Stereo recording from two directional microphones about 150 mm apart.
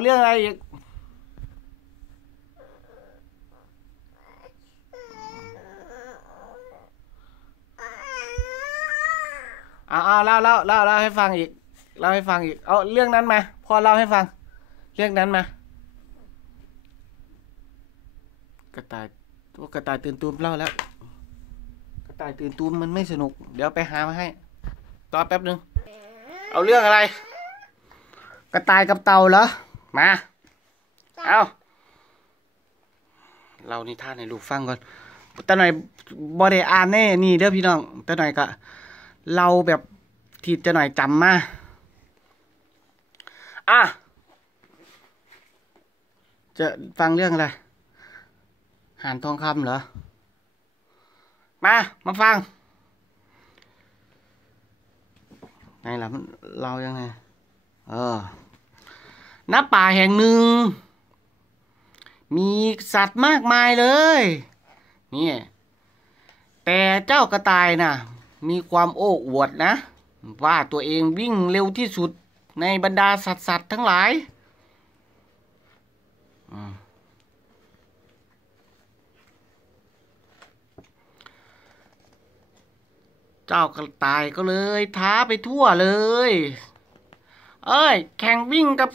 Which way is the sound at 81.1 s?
5° left (ahead or behind).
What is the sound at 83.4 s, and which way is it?
A woman's voice, 5° left (ahead or behind).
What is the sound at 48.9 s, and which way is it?
Speech, 30° left (ahead or behind).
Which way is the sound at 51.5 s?
10° left (ahead or behind).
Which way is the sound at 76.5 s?
5° left (ahead or behind).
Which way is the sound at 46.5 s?
25° left (ahead or behind).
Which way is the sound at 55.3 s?
10° left (ahead or behind).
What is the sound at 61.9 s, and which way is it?
Speech, 5° left (ahead or behind).